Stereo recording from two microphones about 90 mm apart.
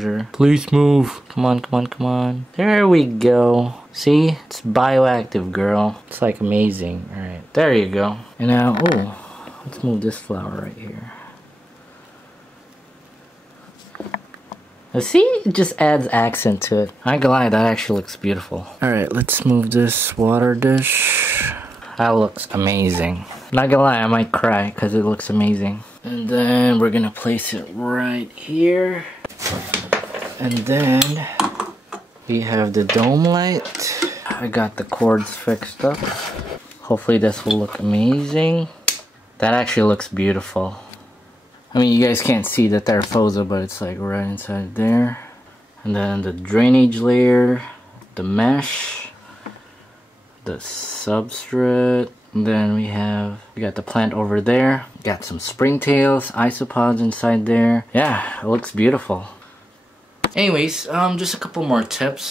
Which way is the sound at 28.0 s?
10° right (ahead or behind).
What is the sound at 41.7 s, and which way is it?
Speech, 45° left (ahead or behind).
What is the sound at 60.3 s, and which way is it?
Speech, 10° right (ahead or behind).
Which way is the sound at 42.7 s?
40° left (ahead or behind).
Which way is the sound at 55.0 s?
40° left (ahead or behind).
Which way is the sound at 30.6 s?
30° right (ahead or behind).